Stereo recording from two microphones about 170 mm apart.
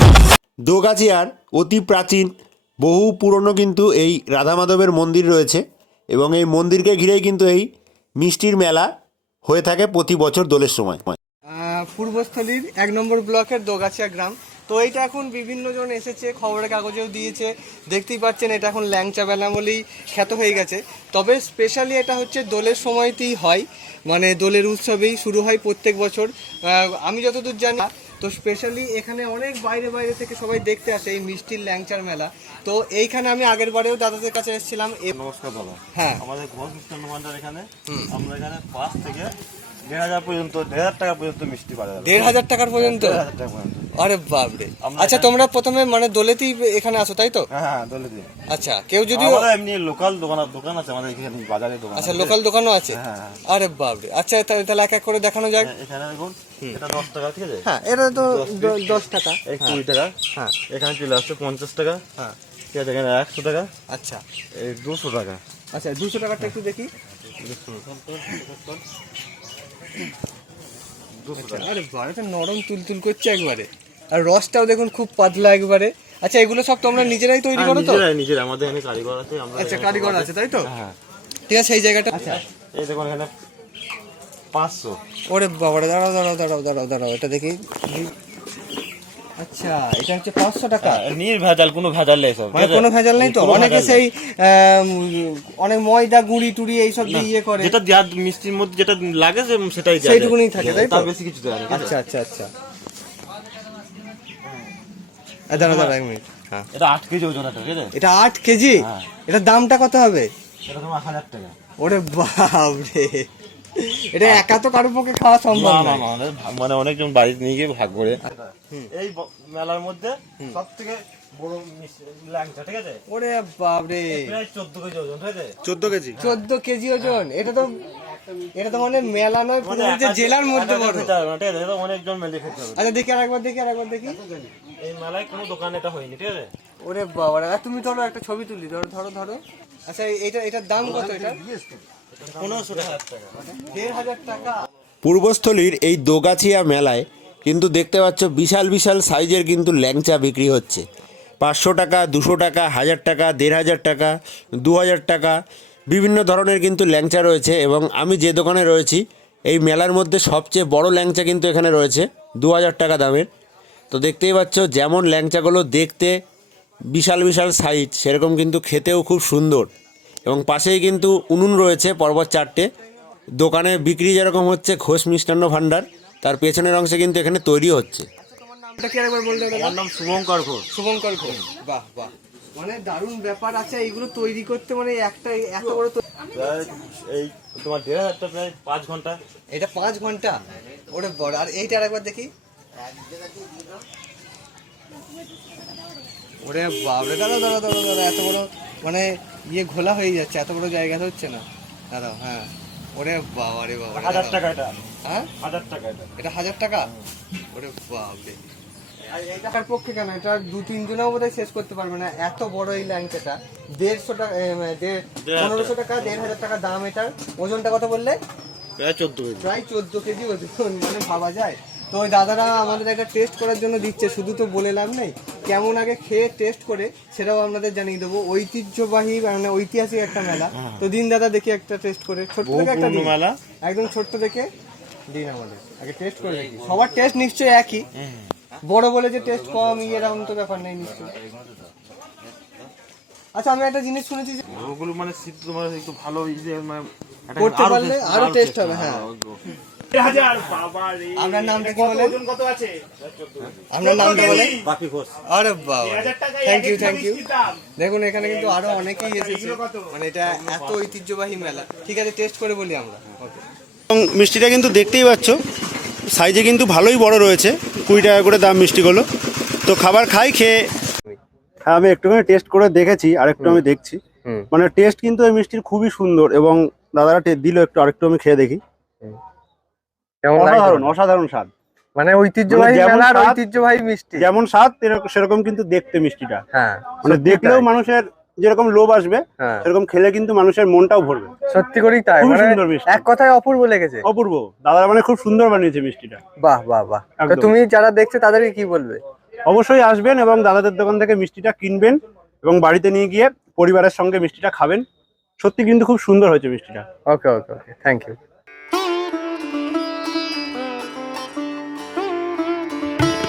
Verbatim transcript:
দোগাছিয়ার অতি প্রাচীন বহু পুরনো কিন্তু এই রাধা মাধবের মন্দির রয়েছে এবং এই মন্দিরকে ঘিরেই কিন্তু এই মিষ্টির মেলা হয়ে থাকে প্রতি বছর দোলের সময়। পূর্বস্থলীর এক নম্বর ব্লকের দোগাছিয়া গ্রাম। তো এইটা এখন বিভিন্ন জন এসেছে, খবরের কাগজেও দিয়েছে, দেখতেই পাচ্ছেন এটা এখন ল্যাংচা বেলা বলেই খ্যাত হয়ে গেছে। তবে স্পেশালি এটা হচ্ছে দোলের সময়তেই হয়, মানে দোলের উৎসবেই শুরু হয় প্রত্যেক বছর আমি যতদূর জানি। তো স্পেশালি এখানে অনেক বাইরে বাইরে থেকে সবাই দেখতে আসে এই মিষ্টির ল্যাংচার মেলা। তো এইখানে আমি আগের বারেও দাদাদের কাছে এসেছিলাম। নমস্কার দাদা। হ্যাঁ, আমাদের ঘোষ মিষ্টান্ন ভান্ডার এখানে আমরা এখানে পাঁচ থেকে দেড় হাজার পর্যন্ত দেড় হাজার টাকা পর্যন্ত মিষ্টি পাওয়া যায়। দেড় হাজার টাকার পর্যন্ত? আরে বাপরে। আচ্ছা, তোমরা প্রথমে মানে দোলেতেই এখানে আসো তাই তো? হ্যাঁ, দোলেতে। আচ্ছা, কেউ যদি এমনি লোকাল দোকান দোকান আছে আমাদের এখানে বাজারে দোকান। আচ্ছা, লোকাল দোকানও আছে? আরে বাপরে। আচ্ছা, তাহলে এক এক করে দেখানো যাক। এখানে দেখুন, এটা দশ টাকা, ঠিক আছে? হ্যাঁ, এটা তো দশ টাকা, কুড়ি টাকা। হ্যাঁ, এখানে চলে আসছে পঞ্চাশ টাকা। হ্যাঁ, ঠিক আছে, এখানে একশো টাকা। আচ্ছা, এই দুশো টাকা। আচ্ছা, দুশো টাকাটা একটু দেখি। আরে বাড়িতে নরম তুলতুল করছে একবারে, আর রসটাও দেখুন খুব পাতলা একবারে। আচ্ছা, এগুলো সব তোমরা নিজেরাই তৈরি করো তো? নিজেরাই, আমাদের এখানে কারিগর আছে। আচ্ছা, কারিগর আছে তাই তো? হ্যাঁ, ঠিক আছে। এই জায়গাটা আচ্ছা, এই দেখুন এখানে পাঁচশো। ওরে বাবারে, দাঁড়াও দাঁড়াও দাঁড়াও দাঁড়াও দাঁড়াও এটা দেখি। আচ্ছা, এটা হচ্ছে পাঁচশো টাকা। নির্ভেজাল, কোনো ভেজাল নেই, সব মানে কোনো ভেজাল নেই তো? অনেকে সেই অনেক ময়দা গুঁড়ি টুড়ি এইসব দিয়ে ইয়ে করে, যেটা যার মিষ্টির মধ্যে যেটা লাগে সেটাই সেইটুকুনি থাকে তাই তো? তার বেশি কিছু দেয় না। আচ্ছা আচ্ছা আচ্ছা, দাঁড়া দাঁড়া এক মিনিট। হ্যাঁ, এটা আট কেজি ওজন, ঠিক আছে? এটা আট কেজি। এটার দামটা কত হবে? এটা তোমার হাজার টাকা। ওরে বাপরে, এটা একা তো কারোর পক্ষে খাওয়া সম্ভব না, মানে অনেকজন বাড়িতে নিয়ে গিয়ে ভাগ করে। এই মেলার মধ্যে সব থেকে বড় ল্যাংচা, ঠিক আছে? ওরে বাপরে, প্রায় চোদ্দ কেজি ওজন, ঠিক আছে? চোদ্দ কেজি চোদ্দ কেজি ওজন। এটা তো এটা তো মানে মেলা নয়, পুরো জেলার মধ্যে বড়, ঠিক আছে? অনেকজন মেলে খেতে হবে। আচ্ছা, দেখি আরেকবার দেখি আরেকবার দেখি। এই মেলায় কোনো দোকানে এটা হয়নি, ঠিক আছে? ওরে বাবারে, তুমি ধরো একটা ছবি তুলি, ধরো ধরো ধরো। আচ্ছা, এটা এটার দাম কত? এটা পনেরোশো টাকা। দেড় হাজার টাকা। পূর্বস্থলীর এই দোগাছিয়া মেলায় কিন্তু দেখতে পাচ্ছ বিশাল বিশাল সাইজের কিন্তু ল্যাংচা বিক্রি হচ্ছে। পাঁচশো টাকা, দুশো টাকা, হাজার টাকা, দেড় হাজার টাকা, দু হাজার টাকা, বিভিন্ন ধরনের কিন্তু ল্যাংচা রয়েছে। এবং আমি যে দোকানে রয়েছি এই মেলার মধ্যে সবচেয়ে বড় ল্যাংচা কিন্তু এখানে রয়েছে দু হাজার টাকা দামের। তো দেখতেই পাচ্ছ যেমন ল্যাংচাগুলো দেখতে বিশাল বিশাল সাইজ, সেরকম কিন্তু খেতেও খুব সুন্দর। এবং পাশেই কিন্তু উনুন রয়েছে পরপর চারটে। দোকানে বিক্রি যেরকম হচ্ছে ঘোষ মিষ্টান্ন ভাণ্ডার, তার পেছনের অংশে কিন্তু এখানে তৈরি হচ্ছে। আমার নাম শুভঙ্কর ঘোষ। শুভঙ্কর ঘোষ, বাহ বাহ, মানে দারুণ ব্যাপার আছে এইগুলো তৈরি করতে। মানে একটা এত বড় এই তোমার দেড় হাজারটা প্রায় পাঁচ ঘন্টা। এটা পাঁচ ঘন্টা ওটা বড়। আর এইটা একবার দেখি, ওরে বাবরে, দাঁড়া দাঁড়া দাঁড়া দাঁড়া, এত বড় মানে ইয়ে ঘোলা হয়ে যাচ্ছে, এত বড় জায়গাতে হচ্ছে না দাদা। হ্যাঁ, ওরে বাবা রে বাবা, হাজার টাকা এটা। হ্যাঁ, হাজার টাকা এটা। এটা হাজার টাকা? ওরে বাবরে। এই টাকার পক্ষে কেন, এটা দু তিনজনেও বোধহয় শেষ করতে পারবে না, এত বড় এই ল্যাংচাটা। দেড়শো টাকা, পনেরোশো টাকা, দেড় হাজার টাকা দাম এটার। ওজনটা কত বললে? প্রায় চোদ্দ কেজি। প্রায় চোদ্দ কেজি ওজন, মানে ভাবা যায়। তো ওই দাদারা আমাদের একটা টেস্ট করার জন্য দিচ্ছে, শুধু তো বলে লাভ নেই, কেমন আগে খেয়ে টেস্ট করে সেটাও আপনাদের জানিয়ে দেবো। ঐতিহ্যবাহী মানে ঐতিহাসিক একটা মেলা। তো দিন দাদা দেখি একটা টেস্ট করে, ছোট্ট থেকে একটা মেলা, একদম ছোট্ট থেকে দিন আমাদের আগে টেস্ট করে দেখি। সবার টেস্ট নিশ্চয়ই একই, বড় বলে যে টেস্ট কম এরকম তো ব্যাপার নেই নিশ্চয়ই। আচ্ছা, আমি একটা জিনিস শুনেছি যে ওগুলো মানে সিদ্ধ মানে একটু ভালো করতে পারলে আরো টেস্ট হবে। হ্যাঁ, আপনার নামটা কি বলেন? কত আছে আপনার নামটা বলেন? বাপি ঘোষ। আরে বাবা, থ্যাংক ইউ থ্যাংক ইউ। দেখুন এখানে কিন্তু আরো অনেকেই এসেছে, মানে এটা এত ঐতিহ্যবাহী মেলা। ঠিক আছে, টেস্ট করে বলি আমরা। এবং মিষ্টিটা কিন্তু দেখতেই পাচ্ছ সাইজে কিন্তু ভালোই বড় রয়েছে, কুড়ি টাকা করে দাম মিষ্টিগুলো। তো খাবার খাই, খেয়ে হ্যাঁ আমি একটুখানি টেস্ট করে দেখেছি, আরেকটু আমি দেখছি। মানে টেস্ট কিন্তু এই মিষ্টির খুবই সুন্দর, এবং দাদারা দিল একটু, আরেকটু আমি খেয়ে দেখি। অসাধারণ অসাধারণ স্বাদ, মানে ঐতিহ্যবাহী মেলার ঐতিহ্যবাহী মিষ্টি যেমন স্বাদ সেরকম কিন্তু দেখতে মিষ্টিটা। হ্যাঁ, মানে দেখলেও মানুষের যেরকম লোভ আসবে সেরকম খেলে কিন্তু মানুষের মনটাও ভরবে। সত্যি করেই তাই, খুব সুন্দর মিষ্টি, এক কথায় অপূর্ব লেগেছে। অপূর্ব, দাদা মানে খুব সুন্দর বানিয়েছে মিষ্টিটা। বাহ বাহ বাহ। তো তুমি যারা দেখছে তাদেরকে কি বলবে? অবশ্যই আসবেন এবং দাদাদের দোকান থেকে মিষ্টিটা কিনবেন এবং বাড়িতে নিয়ে গিয়ে পরিবারের সঙ্গে মিষ্টিটা খাবেন। সত্যি কিন্তু খুব সুন্দর হয়েছে মিষ্টিটা। ওকে ওকে ওকে, থ্যাংক ইউ।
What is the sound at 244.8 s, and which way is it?
Speech, 10° right (ahead or behind).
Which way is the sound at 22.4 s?
60° right (ahead or behind).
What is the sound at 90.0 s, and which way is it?
Speech, 40° left (ahead or behind).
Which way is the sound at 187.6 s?
25° right (ahead or behind).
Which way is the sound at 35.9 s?
55° right (ahead or behind).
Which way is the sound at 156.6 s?
40° left (ahead or behind).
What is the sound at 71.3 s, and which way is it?
Speech, 55° right (ahead or behind).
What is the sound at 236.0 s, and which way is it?
A man's voice, 50° left (ahead or behind).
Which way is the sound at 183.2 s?
50° right (ahead or behind).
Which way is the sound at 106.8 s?
30° right (ahead or behind).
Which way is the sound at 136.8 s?
15° left (ahead or behind).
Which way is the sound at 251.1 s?
70° right (ahead or behind).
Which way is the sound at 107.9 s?
40° left (ahead or behind).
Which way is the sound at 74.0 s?
65° right (ahead or behind).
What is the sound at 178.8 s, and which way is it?
Speech, 45° right (ahead or behind).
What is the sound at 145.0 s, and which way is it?
A man's voice, 40° left (ahead or behind).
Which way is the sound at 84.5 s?
35° right (ahead or behind).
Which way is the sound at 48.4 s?
35° right (ahead or behind).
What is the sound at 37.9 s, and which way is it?
Speech, 40° right (ahead or behind).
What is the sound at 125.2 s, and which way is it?
Speech, 10° right (ahead or behind).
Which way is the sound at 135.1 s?
20° right (ahead or behind).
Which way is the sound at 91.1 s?
45° right (ahead or behind).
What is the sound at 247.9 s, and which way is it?
Speech, 25° left (ahead or behind).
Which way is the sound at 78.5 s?
15° right (ahead or behind).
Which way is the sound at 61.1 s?
5° left (ahead or behind).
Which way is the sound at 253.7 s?
55° right (ahead or behind).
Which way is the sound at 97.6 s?
65° right (ahead or behind).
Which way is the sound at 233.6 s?
50° left (ahead or behind).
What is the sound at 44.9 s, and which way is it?
Speech, 35° right (ahead or behind).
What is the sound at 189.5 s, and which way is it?
Speech, 70° right (ahead or behind).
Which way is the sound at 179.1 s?
55° right (ahead or behind).